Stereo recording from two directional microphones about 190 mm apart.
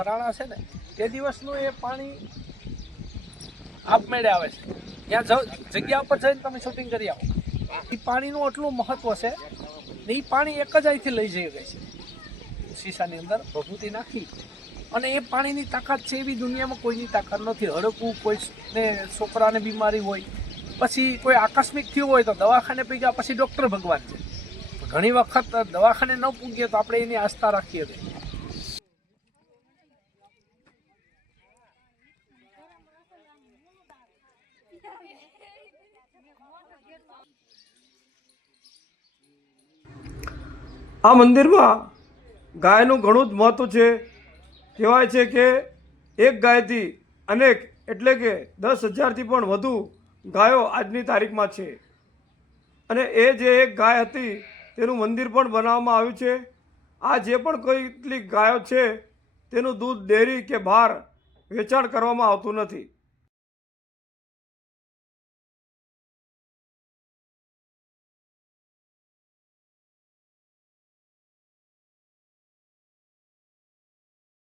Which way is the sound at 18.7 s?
20° right (ahead or behind).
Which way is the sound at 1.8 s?
Centre (ahead or behind).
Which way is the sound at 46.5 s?
5° left (ahead or behind).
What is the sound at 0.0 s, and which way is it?
Speech, 5° right (ahead or behind).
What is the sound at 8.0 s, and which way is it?
A man's voice, 15° right (ahead or behind).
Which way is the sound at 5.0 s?
5° right (ahead or behind).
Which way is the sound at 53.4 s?
15° right (ahead or behind).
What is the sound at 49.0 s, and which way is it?
A man's voice, 15° right (ahead or behind).